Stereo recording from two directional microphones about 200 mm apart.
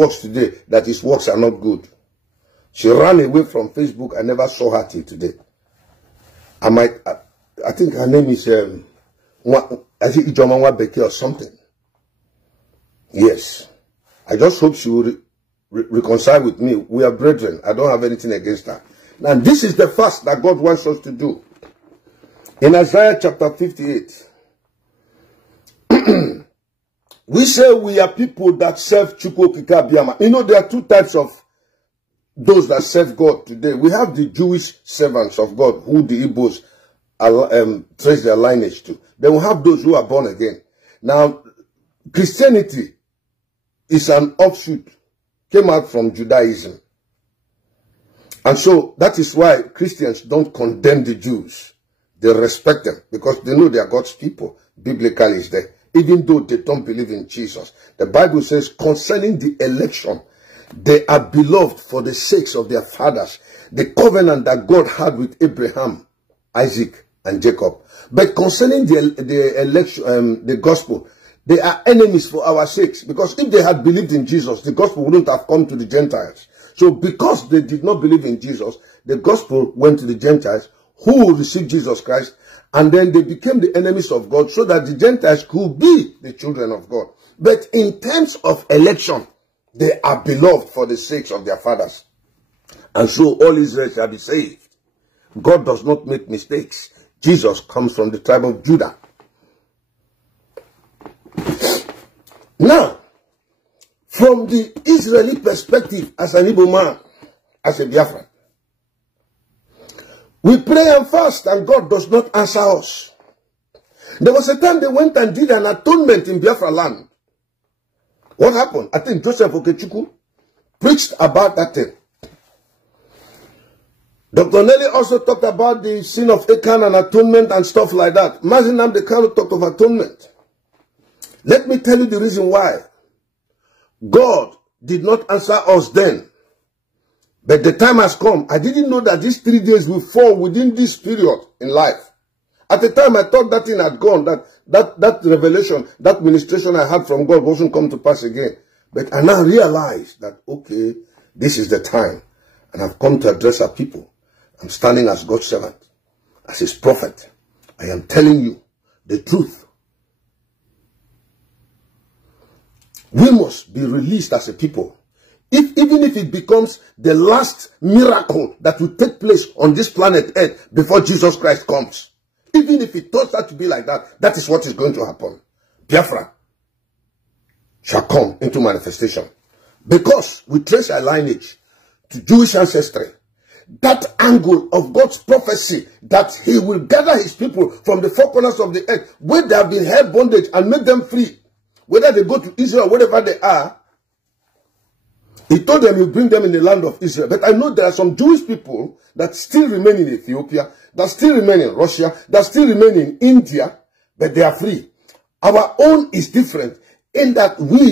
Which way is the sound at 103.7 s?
15° left (ahead or behind).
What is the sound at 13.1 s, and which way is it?
A man's voice, 15° left (ahead or behind).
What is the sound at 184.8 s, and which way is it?
Speech, 20° left (ahead or behind).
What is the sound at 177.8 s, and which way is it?
Speech, 15° left (ahead or behind).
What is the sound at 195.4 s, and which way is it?
A man's voice, 15° left (ahead or behind).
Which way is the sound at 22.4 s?
10° left (ahead or behind).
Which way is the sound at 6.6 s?
15° left (ahead or behind).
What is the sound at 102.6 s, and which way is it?
Dog, 15° left (ahead or behind).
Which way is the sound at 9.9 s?
15° left (ahead or behind).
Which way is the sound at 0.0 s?
15° left (ahead or behind).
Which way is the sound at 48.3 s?
15° left (ahead or behind).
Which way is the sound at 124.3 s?
15° left (ahead or behind).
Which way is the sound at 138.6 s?
20° left (ahead or behind).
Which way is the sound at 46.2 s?
15° left (ahead or behind).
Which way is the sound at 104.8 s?
15° left (ahead or behind).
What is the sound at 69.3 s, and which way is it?
A man's voice, 15° left (ahead or behind).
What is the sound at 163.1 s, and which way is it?
Speech, 15° left (ahead or behind).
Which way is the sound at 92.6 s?
20° left (ahead or behind).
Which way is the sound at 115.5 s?
20° left (ahead or behind).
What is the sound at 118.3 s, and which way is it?
A man's voice, 15° left (ahead or behind).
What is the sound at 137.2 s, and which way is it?
A man's voice, 15° left (ahead or behind).